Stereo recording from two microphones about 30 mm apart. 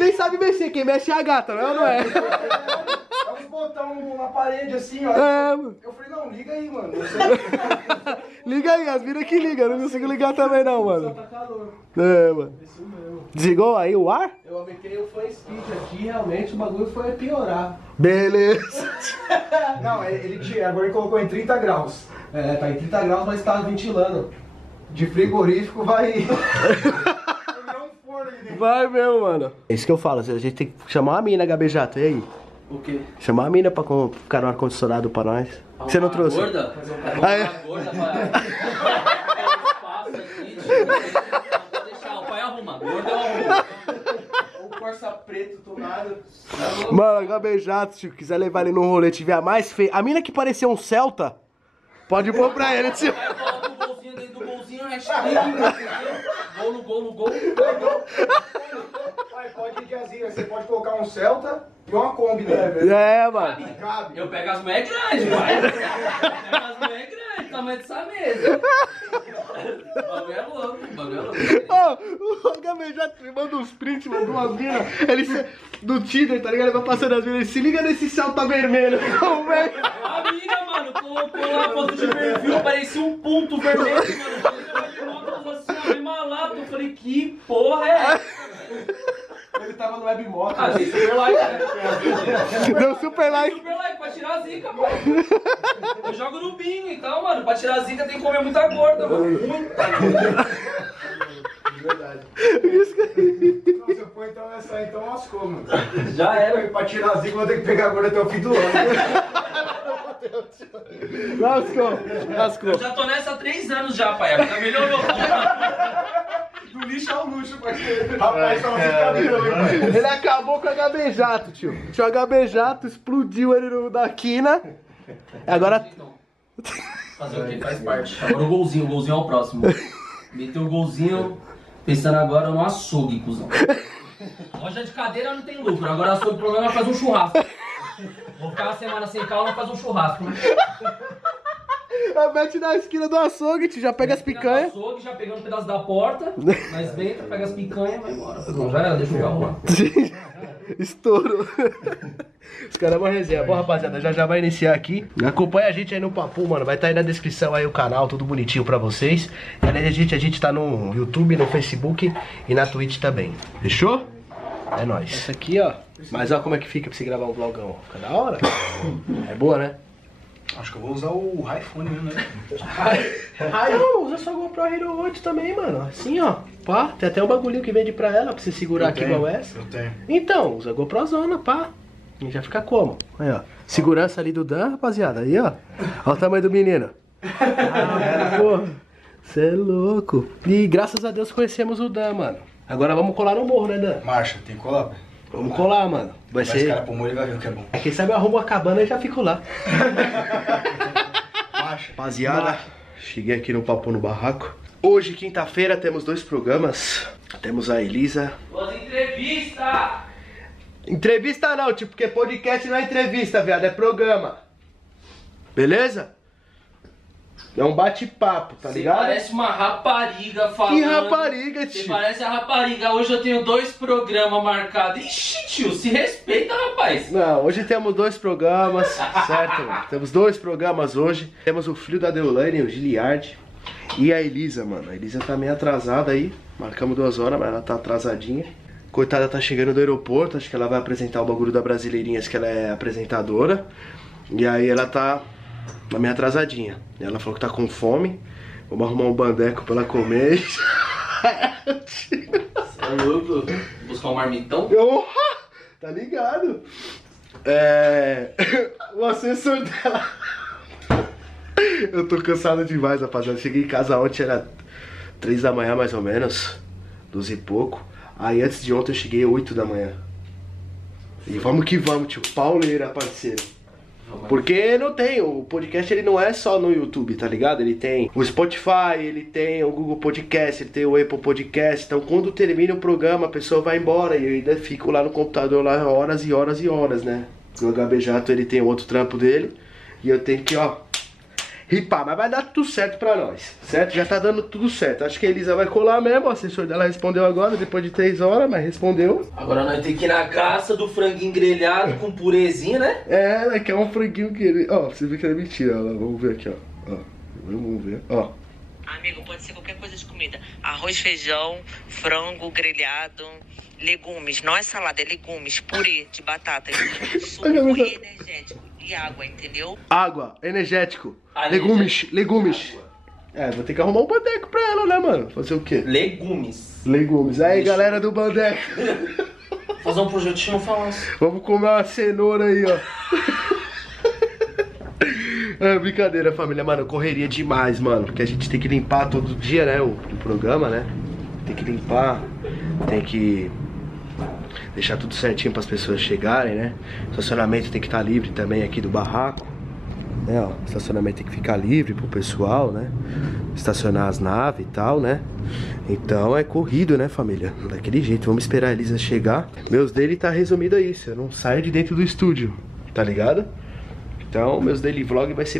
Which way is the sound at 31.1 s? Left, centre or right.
Left.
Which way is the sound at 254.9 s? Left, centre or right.
Left.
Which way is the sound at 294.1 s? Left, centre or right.
Centre.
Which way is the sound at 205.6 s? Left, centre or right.
Centre.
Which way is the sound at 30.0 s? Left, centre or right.
Centre.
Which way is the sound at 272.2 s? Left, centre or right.
Centre.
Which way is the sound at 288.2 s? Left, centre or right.
Centre.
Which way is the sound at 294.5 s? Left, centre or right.
Centre.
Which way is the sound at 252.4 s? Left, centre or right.
Centre.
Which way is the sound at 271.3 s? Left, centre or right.
Left.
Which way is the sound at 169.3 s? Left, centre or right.
Centre.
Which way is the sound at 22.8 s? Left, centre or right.
Centre.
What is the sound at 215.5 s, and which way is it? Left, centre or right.
Speech, centre.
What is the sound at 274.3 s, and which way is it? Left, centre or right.
Speech, centre.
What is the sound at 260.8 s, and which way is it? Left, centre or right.
Dishes, centre.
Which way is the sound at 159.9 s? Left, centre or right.
Centre.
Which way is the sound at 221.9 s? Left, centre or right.
Centre.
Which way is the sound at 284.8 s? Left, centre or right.
Left.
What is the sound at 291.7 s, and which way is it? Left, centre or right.
Speech, centre.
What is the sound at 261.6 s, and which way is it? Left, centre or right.
A man's voice, left.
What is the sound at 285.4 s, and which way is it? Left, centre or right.
Speech, left.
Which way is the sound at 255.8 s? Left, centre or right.
Centre.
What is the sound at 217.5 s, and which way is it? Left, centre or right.
Speech, centre.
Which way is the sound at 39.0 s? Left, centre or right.
Left.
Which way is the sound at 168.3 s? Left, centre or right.
Left.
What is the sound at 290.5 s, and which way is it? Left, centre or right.
Finger snapping, centre.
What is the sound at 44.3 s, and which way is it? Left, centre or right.
Chuckle, right.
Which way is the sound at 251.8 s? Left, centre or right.
Left.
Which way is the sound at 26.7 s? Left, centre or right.
Centre.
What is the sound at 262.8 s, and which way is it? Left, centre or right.
A man's voice, left.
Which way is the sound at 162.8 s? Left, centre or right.
Centre.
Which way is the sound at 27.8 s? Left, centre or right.
Centre.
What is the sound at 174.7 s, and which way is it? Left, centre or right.
Speech, centre.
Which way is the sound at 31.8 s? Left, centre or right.
Centre.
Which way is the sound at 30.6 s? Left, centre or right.
Centre.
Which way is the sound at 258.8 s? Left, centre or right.
Centre.